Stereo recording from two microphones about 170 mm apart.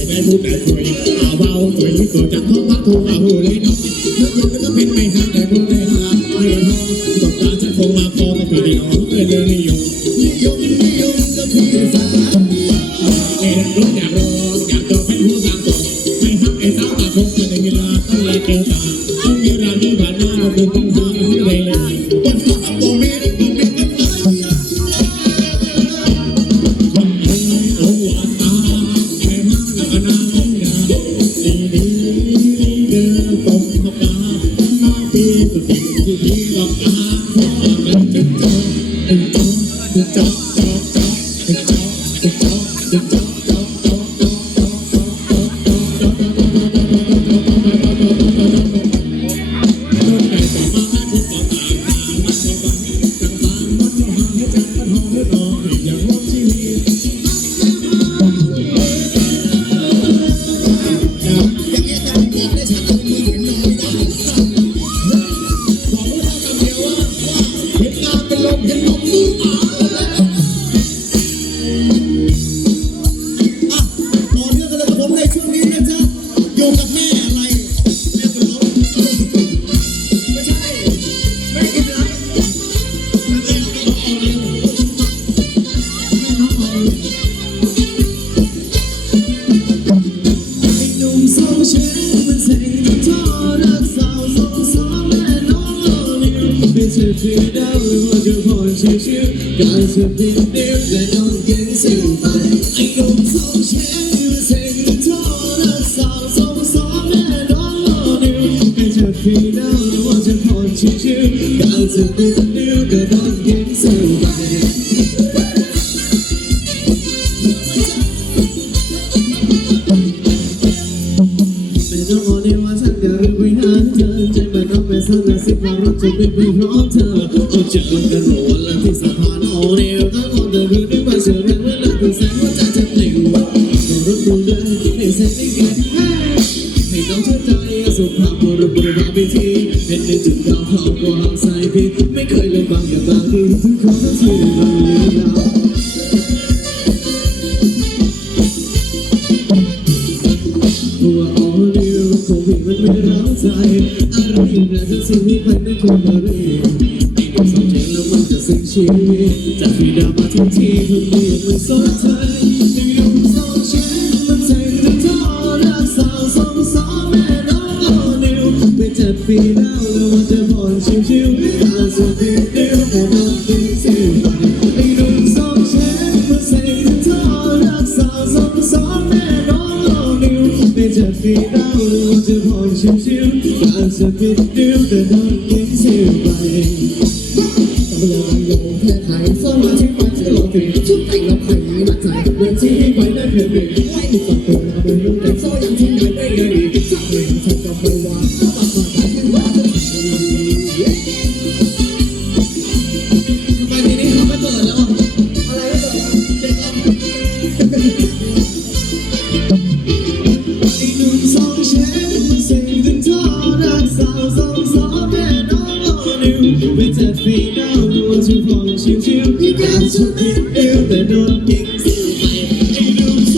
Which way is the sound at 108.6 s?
60° right (ahead or behind).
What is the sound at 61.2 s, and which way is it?
Music, 30° right (ahead or behind).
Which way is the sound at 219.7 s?
60° right (ahead or behind).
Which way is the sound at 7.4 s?
30° right (ahead or behind).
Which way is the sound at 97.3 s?
30° right (ahead or behind).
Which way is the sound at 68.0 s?
30° right (ahead or behind).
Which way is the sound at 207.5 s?
35° right (ahead or behind).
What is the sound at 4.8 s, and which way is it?
Music, 30° right (ahead or behind).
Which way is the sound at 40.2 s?
30° right (ahead or behind).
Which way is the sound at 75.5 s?
65° right (ahead or behind).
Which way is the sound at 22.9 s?
60° right (ahead or behind).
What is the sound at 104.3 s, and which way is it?
Music, 60° right (ahead or behind).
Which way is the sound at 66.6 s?
30° right (ahead or behind).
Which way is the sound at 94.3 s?
60° right (ahead or behind).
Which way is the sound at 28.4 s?
30° right (ahead or behind).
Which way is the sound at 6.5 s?
30° right (ahead or behind).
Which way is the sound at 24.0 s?
30° right (ahead or behind).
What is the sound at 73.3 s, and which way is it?
Music, 30° right (ahead or behind).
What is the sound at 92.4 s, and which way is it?
Music, 60° right (ahead or behind).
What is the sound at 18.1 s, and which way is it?
Music, 30° right (ahead or behind).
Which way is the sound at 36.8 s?
30° right (ahead or behind).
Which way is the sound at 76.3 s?
30° right (ahead or behind).